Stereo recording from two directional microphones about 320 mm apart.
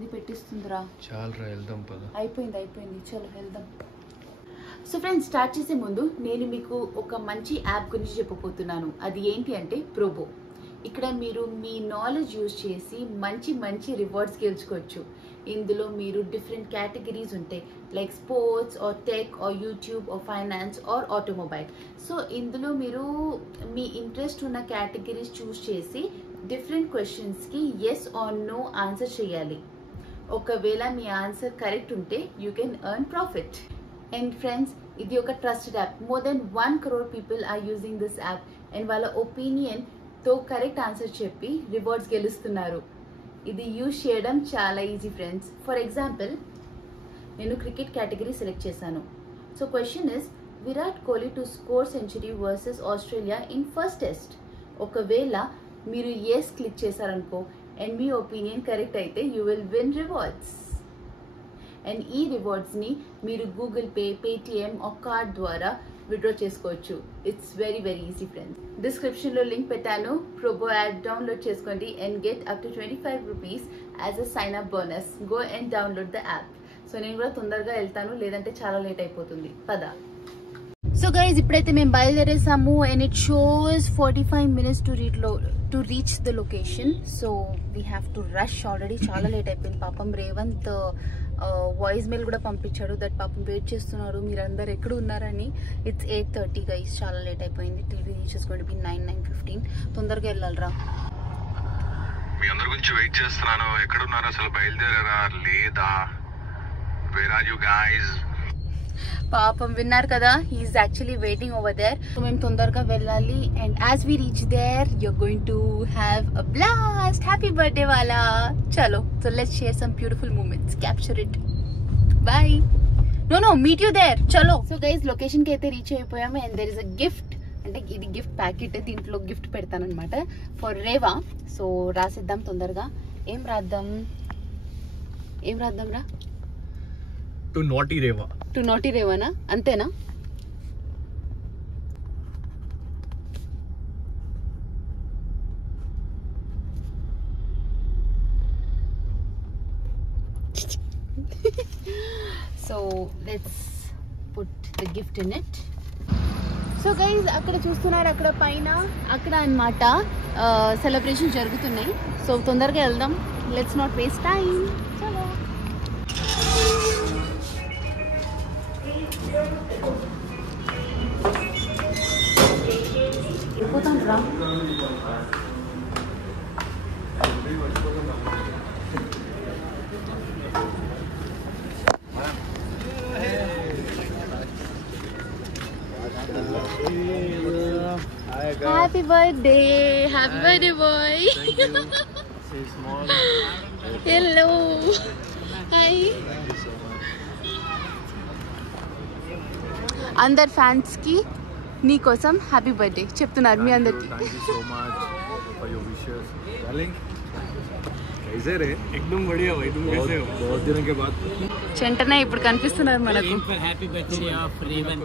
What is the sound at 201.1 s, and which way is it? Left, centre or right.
Speech, right.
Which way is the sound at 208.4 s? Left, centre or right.
Centre.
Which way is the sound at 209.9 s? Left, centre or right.
Right.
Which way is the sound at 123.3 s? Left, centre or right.
Centre.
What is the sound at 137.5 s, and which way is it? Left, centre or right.
A man's voice, centre.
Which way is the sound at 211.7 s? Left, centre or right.
Centre.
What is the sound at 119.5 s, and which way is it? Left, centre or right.
Speech, centre.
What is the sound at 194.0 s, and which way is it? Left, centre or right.
Speech, centre.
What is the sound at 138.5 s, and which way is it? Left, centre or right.
Speech, right.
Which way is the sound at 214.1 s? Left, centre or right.
Centre.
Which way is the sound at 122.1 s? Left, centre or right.
Centre.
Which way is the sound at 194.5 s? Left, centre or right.
Left.